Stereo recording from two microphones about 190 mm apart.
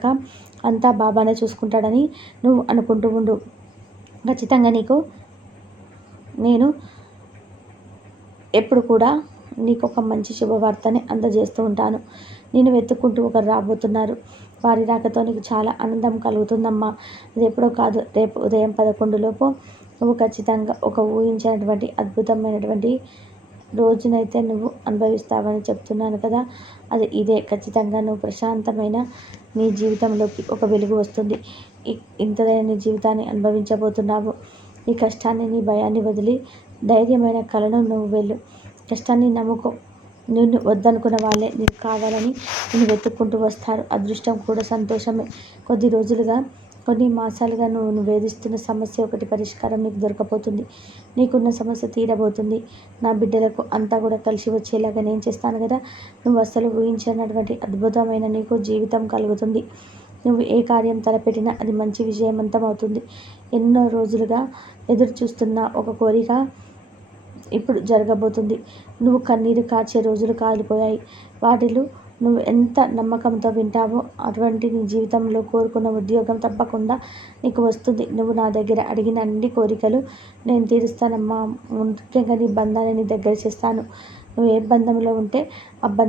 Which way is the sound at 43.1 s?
30° right (ahead or behind).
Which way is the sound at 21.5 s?
25° right (ahead or behind).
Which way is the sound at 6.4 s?
25° right (ahead or behind).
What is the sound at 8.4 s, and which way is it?
A woman's voice, 25° right (ahead or behind).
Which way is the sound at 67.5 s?
25° right (ahead or behind).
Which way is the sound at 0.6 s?
25° right (ahead or behind).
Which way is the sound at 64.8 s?
25° right (ahead or behind).